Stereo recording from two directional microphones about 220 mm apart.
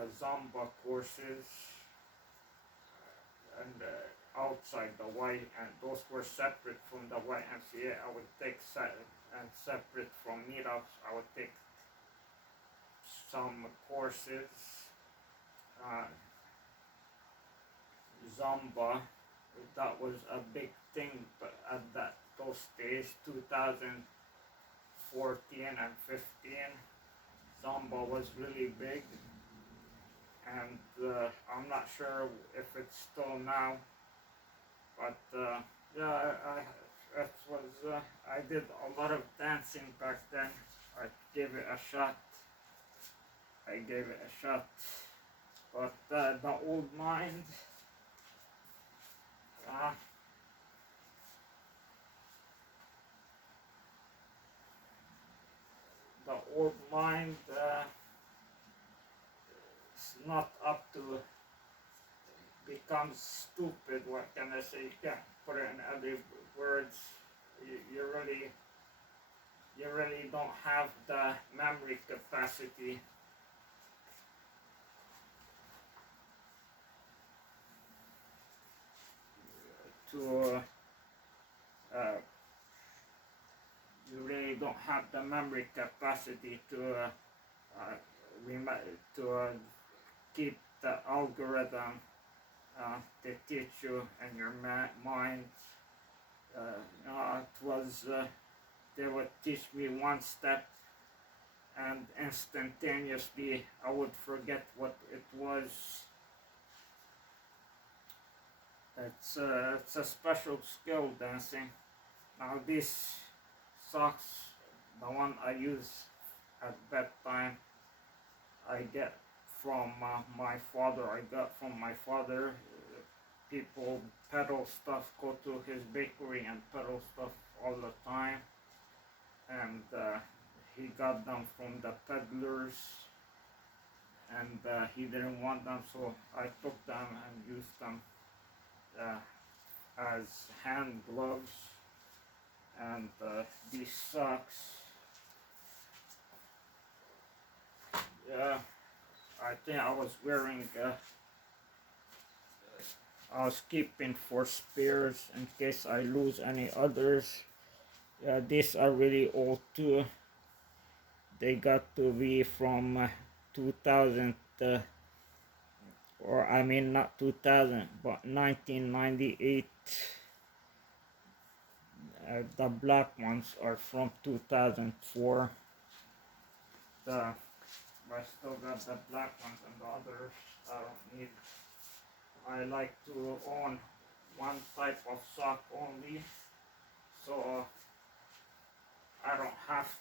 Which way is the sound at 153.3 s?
5° right (ahead or behind).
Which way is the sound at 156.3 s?
25° right (ahead or behind).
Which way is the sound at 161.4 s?
35° right (ahead or behind).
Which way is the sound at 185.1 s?
5° right (ahead or behind).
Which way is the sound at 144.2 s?
5° right (ahead or behind).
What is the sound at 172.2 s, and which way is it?
Speech, 35° right (ahead or behind).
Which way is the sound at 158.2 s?
35° right (ahead or behind).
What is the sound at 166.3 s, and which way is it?
Speech, 35° right (ahead or behind).